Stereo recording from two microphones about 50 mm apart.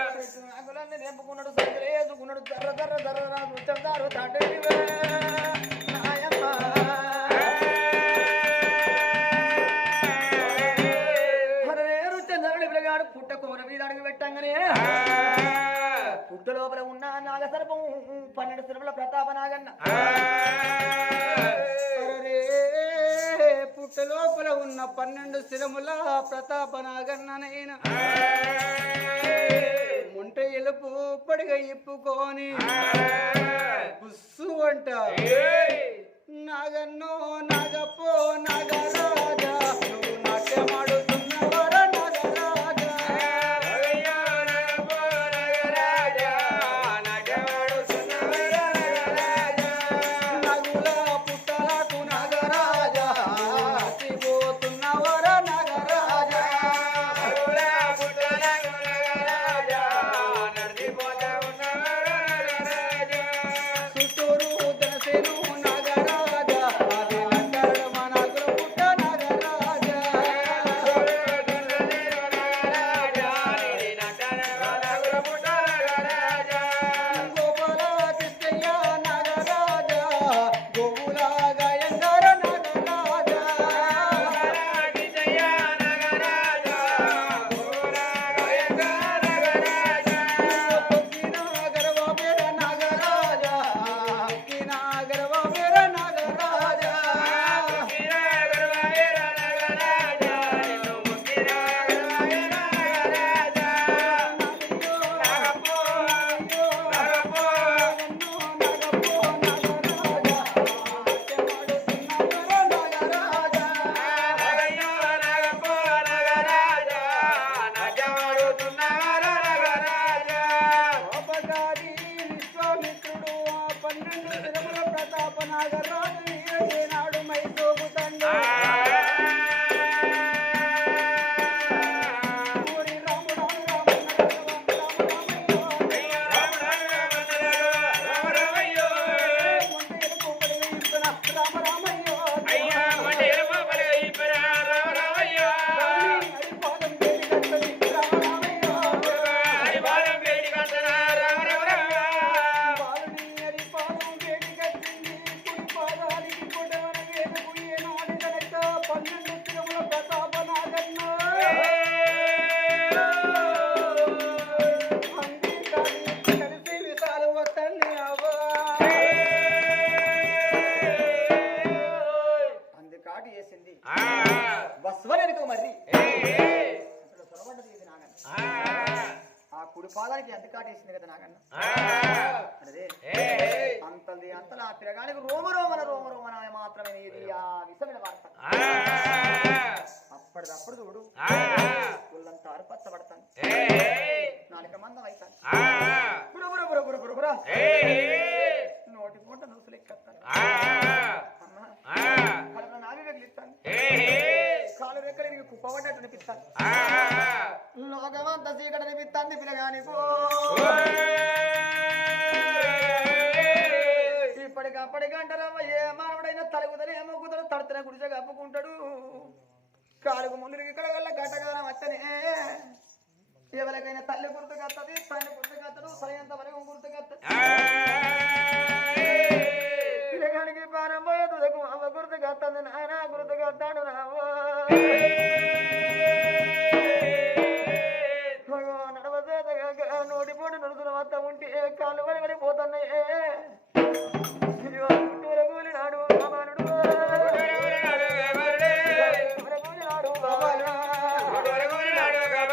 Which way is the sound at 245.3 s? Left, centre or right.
Right.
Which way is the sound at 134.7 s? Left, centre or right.
Right.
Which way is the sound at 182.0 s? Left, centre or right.
Centre.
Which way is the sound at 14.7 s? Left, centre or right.
Centre.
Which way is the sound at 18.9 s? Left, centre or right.
Right.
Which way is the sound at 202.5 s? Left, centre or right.
Right.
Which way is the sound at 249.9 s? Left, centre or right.
Right.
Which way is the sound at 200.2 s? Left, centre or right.
Centre.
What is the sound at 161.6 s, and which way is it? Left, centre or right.
Music, centre.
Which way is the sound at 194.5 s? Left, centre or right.
Right.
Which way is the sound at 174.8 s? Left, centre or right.
Left.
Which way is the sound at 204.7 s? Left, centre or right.
Right.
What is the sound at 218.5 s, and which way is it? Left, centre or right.
Music, right.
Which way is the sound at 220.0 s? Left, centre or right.
Right.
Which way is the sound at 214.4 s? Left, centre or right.
Right.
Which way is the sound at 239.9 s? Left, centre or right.
Right.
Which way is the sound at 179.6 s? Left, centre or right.
Right.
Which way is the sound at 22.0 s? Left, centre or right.
Left.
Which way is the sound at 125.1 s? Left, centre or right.
Centre.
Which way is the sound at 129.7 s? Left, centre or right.
Left.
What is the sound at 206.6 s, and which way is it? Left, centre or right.
Music, centre.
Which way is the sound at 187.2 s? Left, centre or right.
Right.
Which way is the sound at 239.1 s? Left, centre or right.
Right.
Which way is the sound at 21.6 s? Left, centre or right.
Left.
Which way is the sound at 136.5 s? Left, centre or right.
Left.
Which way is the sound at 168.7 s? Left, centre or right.
Left.